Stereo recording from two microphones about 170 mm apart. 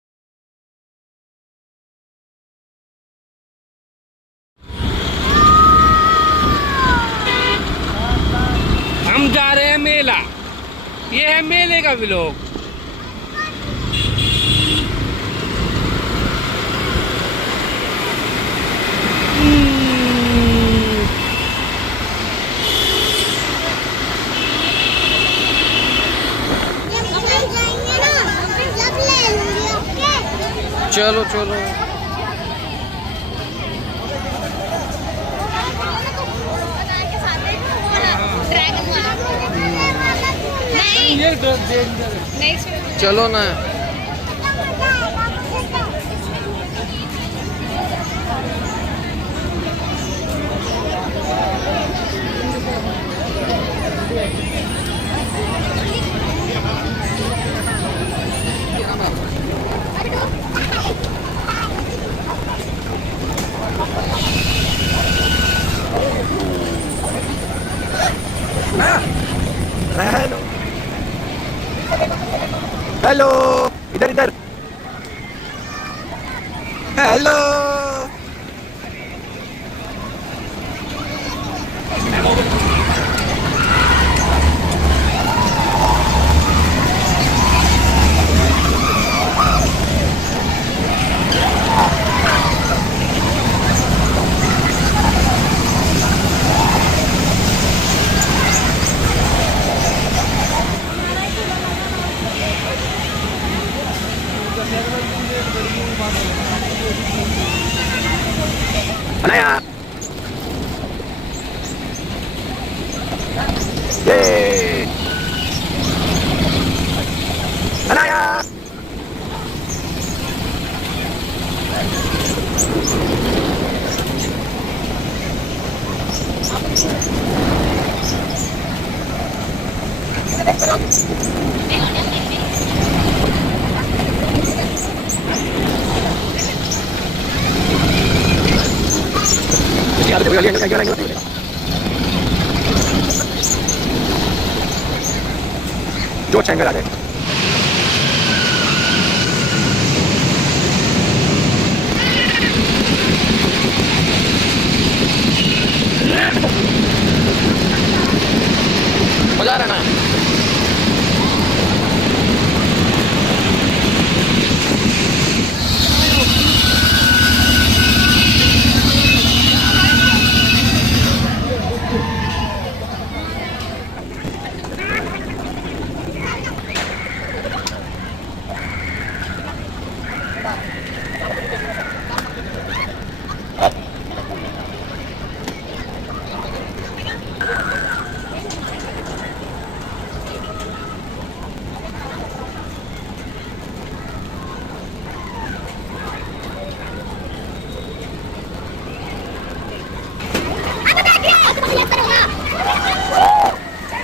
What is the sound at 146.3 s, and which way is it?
Speech, 5° right (ahead or behind).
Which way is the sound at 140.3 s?
Centre (ahead or behind).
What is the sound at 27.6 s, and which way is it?
Children playing, 30° right (ahead or behind).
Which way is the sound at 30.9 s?
10° right (ahead or behind).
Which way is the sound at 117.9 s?
Centre (ahead or behind).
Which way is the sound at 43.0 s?
15° right (ahead or behind).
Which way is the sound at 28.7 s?
20° right (ahead or behind).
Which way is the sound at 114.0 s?
Centre (ahead or behind).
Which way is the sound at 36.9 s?
90° right.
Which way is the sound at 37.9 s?
70° right (ahead or behind).